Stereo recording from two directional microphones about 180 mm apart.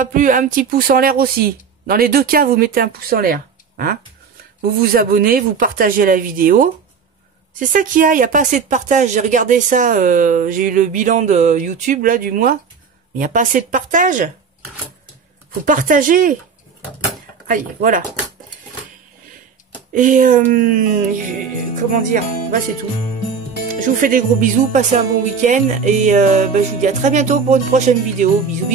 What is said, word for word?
Plus un petit pouce en l'air aussi. Dans les deux cas, vous mettez un pouce en l'air. Hein, vous vous abonnez, vous partagez la vidéo. C'est ça qu'il y a, il n'y a pas assez de partage. J'ai regardé ça, euh, j'ai eu le bilan de YouTube là du mois. Il n'y a pas assez de partage. Faut partager. Aïe, voilà. Et euh, comment dire, bah c'est tout. Je vous fais des gros bisous, passez un bon week-end et euh, bah, je vous dis à très bientôt pour une prochaine vidéo. Bisous.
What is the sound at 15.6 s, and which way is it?
Speech, 50° right (ahead or behind).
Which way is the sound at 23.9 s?
50° right (ahead or behind).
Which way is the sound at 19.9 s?
45° right (ahead or behind).